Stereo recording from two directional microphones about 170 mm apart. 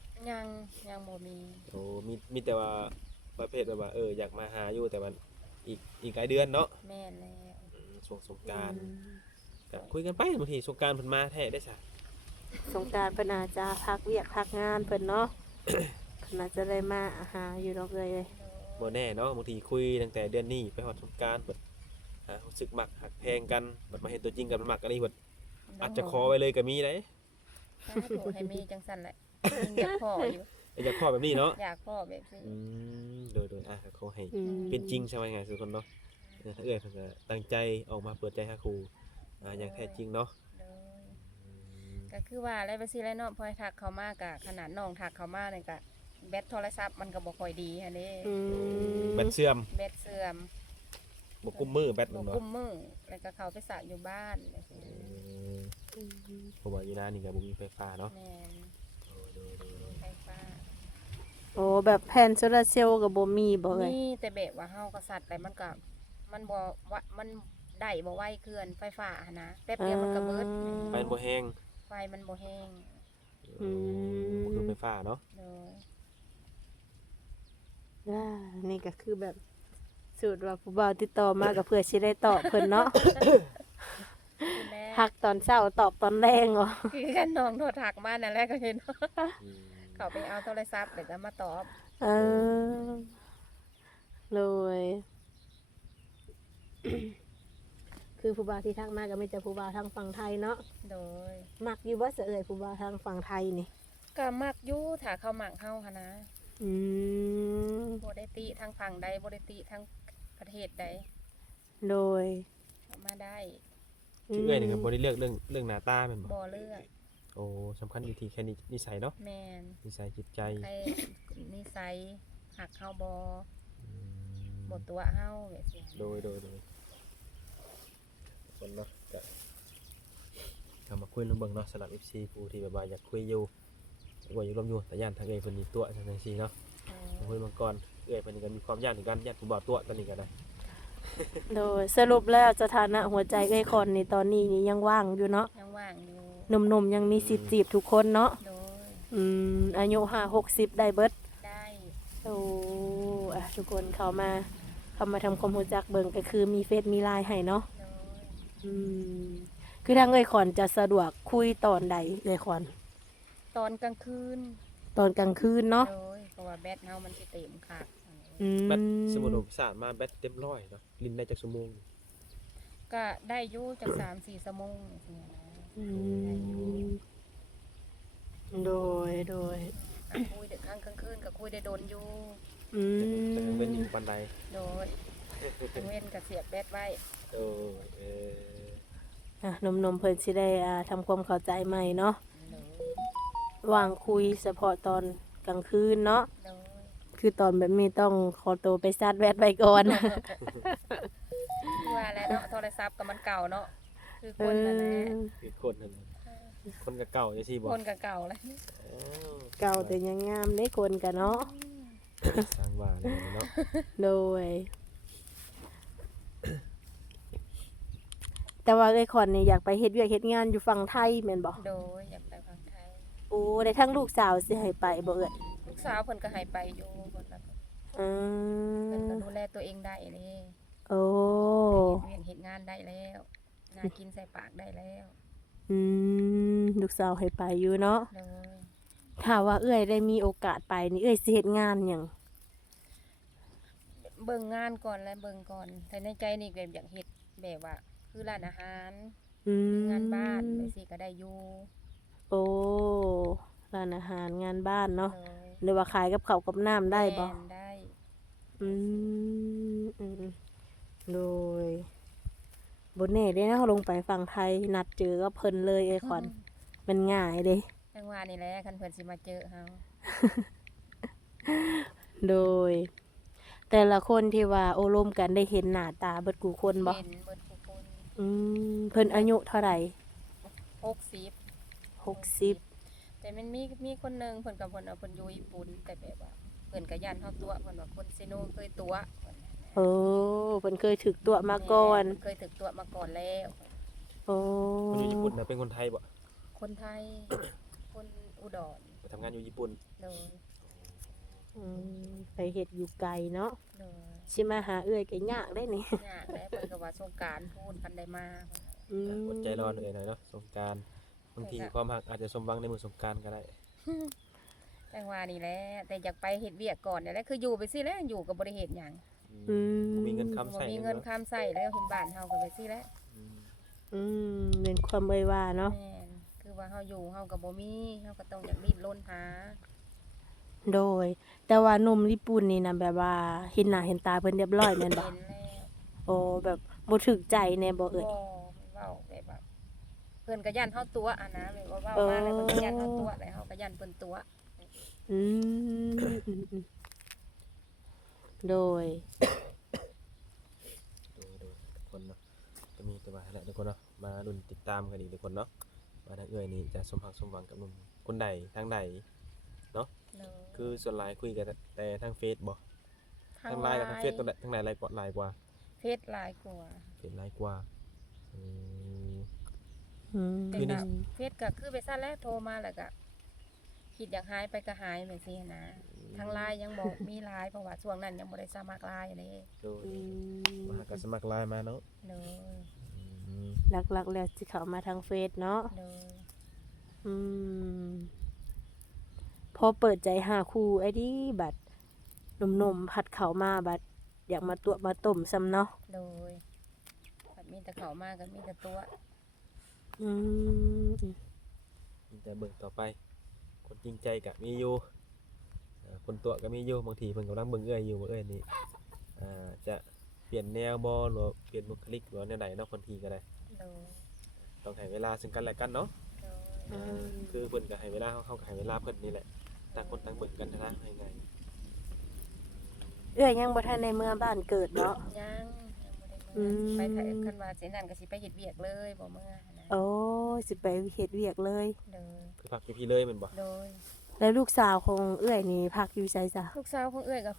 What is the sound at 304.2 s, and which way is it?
A woman's voice, 5° left (ahead or behind).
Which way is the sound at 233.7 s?
5° right (ahead or behind).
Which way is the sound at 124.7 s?
5° right (ahead or behind).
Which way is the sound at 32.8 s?
40° right (ahead or behind).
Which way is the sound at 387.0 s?
5° left (ahead or behind).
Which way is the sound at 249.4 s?
10° left (ahead or behind).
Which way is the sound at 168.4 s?
5° left (ahead or behind).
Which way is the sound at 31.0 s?
40° right (ahead or behind).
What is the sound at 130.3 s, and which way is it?
Speech, 35° right (ahead or behind).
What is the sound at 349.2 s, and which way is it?
Cough, 45° right (ahead or behind).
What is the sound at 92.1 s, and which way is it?
Humming, 15° left (ahead or behind).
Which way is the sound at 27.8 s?
Centre (ahead or behind).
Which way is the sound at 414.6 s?
35° right (ahead or behind).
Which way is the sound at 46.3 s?
5° right (ahead or behind).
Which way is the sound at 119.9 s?
35° right (ahead or behind).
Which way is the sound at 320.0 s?
35° right (ahead or behind).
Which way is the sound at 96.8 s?
Centre (ahead or behind).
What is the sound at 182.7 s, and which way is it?
Speech, 10° left (ahead or behind).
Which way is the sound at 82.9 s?
40° right (ahead or behind).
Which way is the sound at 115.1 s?
35° right (ahead or behind).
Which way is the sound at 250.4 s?
5° left (ahead or behind).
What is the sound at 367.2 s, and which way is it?
Speech, 35° right (ahead or behind).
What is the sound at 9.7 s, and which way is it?
Speech, 40° right (ahead or behind).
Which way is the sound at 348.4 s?
Centre (ahead or behind).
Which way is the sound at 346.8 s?
10° left (ahead or behind).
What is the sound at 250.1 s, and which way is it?
Speech, 5° right (ahead or behind).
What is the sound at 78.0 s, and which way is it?
A woman's voice, 5° left (ahead or behind).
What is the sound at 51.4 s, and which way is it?
Speech, 45° right (ahead or behind).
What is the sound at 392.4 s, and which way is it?
Speech, 10° left (ahead or behind).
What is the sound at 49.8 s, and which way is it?
Speech, 5° right (ahead or behind).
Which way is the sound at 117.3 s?
40° right (ahead or behind).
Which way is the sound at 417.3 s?
35° right (ahead or behind).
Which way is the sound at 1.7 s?
40° right (ahead or behind).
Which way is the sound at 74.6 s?
35° right (ahead or behind).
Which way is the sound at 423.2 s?
10° left (ahead or behind).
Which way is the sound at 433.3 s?
20° right (ahead or behind).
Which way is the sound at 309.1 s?
35° right (ahead or behind).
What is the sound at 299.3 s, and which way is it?
Speech, 35° right (ahead or behind).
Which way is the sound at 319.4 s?
10° left (ahead or behind).